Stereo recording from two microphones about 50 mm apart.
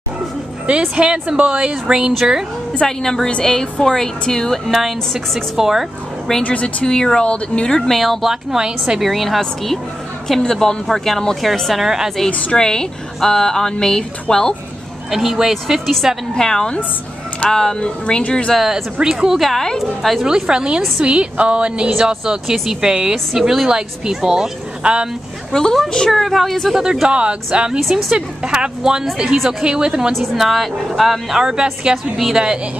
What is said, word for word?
This handsome boy is Ranger. His I D number is A four eight two nine six six four. Ranger's a two-year-old neutered male, black and white Siberian Husky. Came to the Baldwin Park Animal Care Center as a stray uh, on May twelfth, and he weighs fifty-seven pounds. Um, Ranger's a, is a pretty cool guy. Uh, he's really friendly and sweet. Oh, and he's also a kissy face. He really likes people. Um, we're a little unsure of how he is with other dogs. Um, he seems to have ones that he's okay with and ones he's not. Um, our best guess would be that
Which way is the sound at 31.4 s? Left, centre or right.
Centre.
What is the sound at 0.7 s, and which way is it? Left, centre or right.
A woman's voice, right.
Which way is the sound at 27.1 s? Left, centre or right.
Right.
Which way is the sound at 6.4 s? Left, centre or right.
Left.